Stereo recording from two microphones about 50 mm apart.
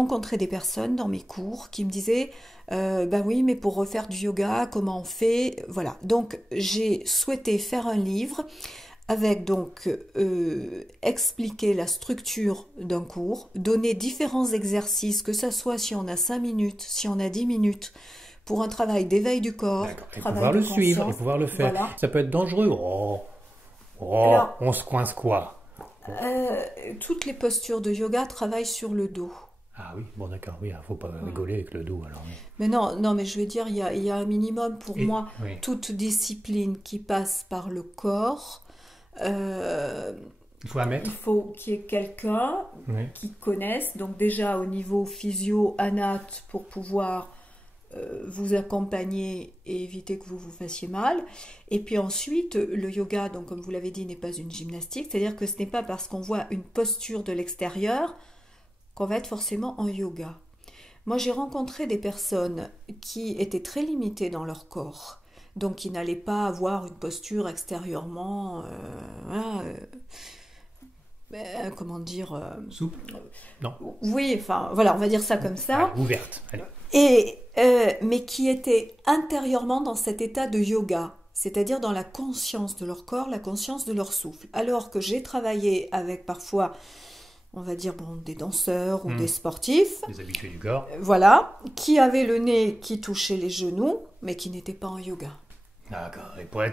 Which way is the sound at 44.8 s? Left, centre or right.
Centre.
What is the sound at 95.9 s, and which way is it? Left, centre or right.
Speech, centre.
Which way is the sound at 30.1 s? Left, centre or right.
Right.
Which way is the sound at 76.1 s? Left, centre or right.
Right.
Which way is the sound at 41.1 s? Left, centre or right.
Left.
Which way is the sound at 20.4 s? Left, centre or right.
Right.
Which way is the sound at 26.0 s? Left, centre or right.
Left.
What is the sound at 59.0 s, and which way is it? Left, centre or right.
A woman's voice, centre.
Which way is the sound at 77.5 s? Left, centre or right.
Centre.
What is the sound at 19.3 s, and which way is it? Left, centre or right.
Speech, centre.